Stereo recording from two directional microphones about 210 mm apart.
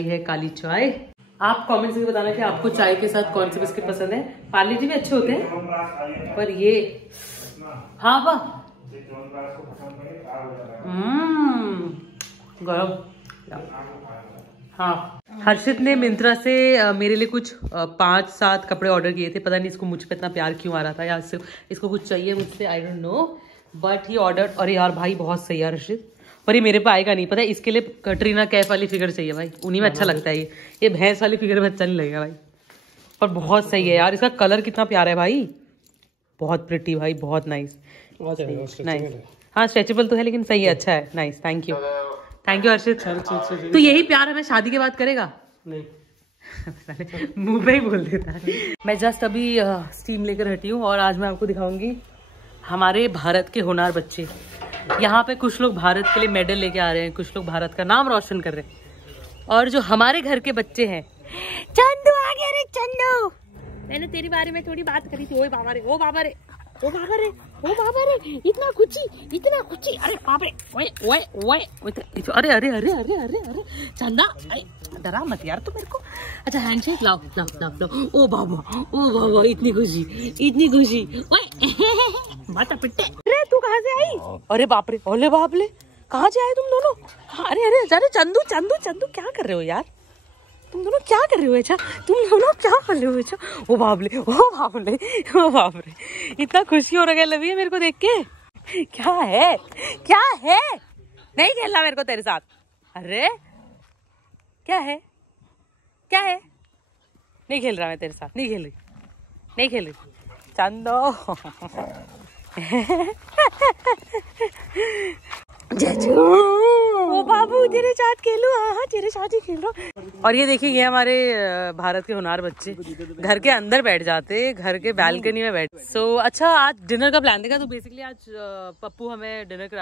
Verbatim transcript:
है काली चाय। आप कमेंट्स में बताना कि आपको चाय के साथ कौन से बिस्किट पसंद है। पार्ले जी भी अच्छे होते हैं पर ये हाँ वाह गरम। हाँ, हर्षित ने मिंत्रा से मेरे लिए कुछ पांच सात कपड़े ऑर्डर किए थे। पता नहीं इसको मुझ पे इतना प्यार क्यों आ रहा था, या इसको कुछ चाहिए मुझसे, I don't know, but he order. अरे यार भाई बहुत सही है हर्षित, पर ये मेरे पे आएगा नहीं, पता है इसके लिए कटरीना कैफ वाली फिगर चाहिए भाई, उन्हीं में अच्छा लगता है। ये ये भैंस वाली फिगर में अच्छा नहीं लगेगा भाई, पर बहुत सही है यार। इसका कलर कितना प्यारा है भाई, बहुत प्रिटी भाई, बहुत नाइस नाइस। हाँ स्ट्रेचेबल तो है लेकिन सही है, अच्छा है, nice. Thank you thank you हर्षित। तो यही प्यार हमें शादी के बाद करेगा? नहीं मुंह पे ही बोल देता है। मैं जस्ट अभी स्टीम लेकर हटी हूँ और आज मैं आपको दिखाऊंगी हमारे भारत के होनहार बच्चे। यहाँ पे कुछ लोग भारत के लिए मेडल लेके आ रहे हैं, कुछ लोग भारत का नाम रोशन कर रहे हैं, और जो हमारे घर के बच्चे हैं, चंदू आ गया रे चंदू, मैंने तेरे बारे में थोड़ी बात करी थी। ओ बाबा रे, ओ बाबा रे, ओ बाबा रे, ओ बाबा रे, इतना खुशी इतना खुशी, अरे बाप रे, ओए ओए ओए, अरे अरे अरे अरे अरे अरे चंदा, डरा मत यार तू मेरे को। अच्छा हैंडशेक लाओ लाओ लाओ लाओ। ओ बाबा ओ बाबा, इतनी खुशी इतनी खुशी, ओए माता पिट्टे। अरे तू कहाँ से आई? अरे बाप रे, ओले बाप ले, कहाँ से आए तुम दोनों? अरे अरे अरे चंदू चंदू चंदू क्या कर रहे हो यार, तुम दोनों क्या कर रहे हो? अच्छा तुम दोनों क्या कर रहे हो? अच्छा ओ बाबले ओ बाबले ओ बाप रे, इतना खुशी हो रहा है लवी मेरे को देख के। क्या है क्या है, नहीं खेलना मेरे को तेरे साथ। अरे क्या है क्या है, नहीं खेल रहा मैं तेरे साथ, नहीं खेल रही नहीं खेल रही चंदो। ओ बाबू तेरे साथ खेलो, हाँ हाँ तेरे साथ ही खेलो। और ये देखिए ये हमारे भारत के होनहार बच्चे घर के अंदर बैठ जाते, घर के बालकनी में बैठ। सो so, अच्छा आज डिनर का प्लान देगा, तो बेसिकली आज पप्पू हमें डिनर करा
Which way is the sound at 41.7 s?
25° left (ahead or behind).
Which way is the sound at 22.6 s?
25° right (ahead or behind).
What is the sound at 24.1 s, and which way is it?
A woman's voice, centre (ahead or behind).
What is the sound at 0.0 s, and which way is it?
Speech, 10° left (ahead or behind).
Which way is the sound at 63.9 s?
40° left (ahead or behind).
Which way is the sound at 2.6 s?
15° right (ahead or behind).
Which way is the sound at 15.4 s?
10° left (ahead or behind).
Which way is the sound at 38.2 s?
30° right (ahead or behind).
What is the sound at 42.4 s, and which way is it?
A woman's voice, 5° left (ahead or behind).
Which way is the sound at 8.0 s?
5° left (ahead or behind).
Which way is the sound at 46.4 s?
Centre (ahead or behind).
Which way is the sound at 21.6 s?
10° right (ahead or behind).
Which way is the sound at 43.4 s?
Centre (ahead or behind).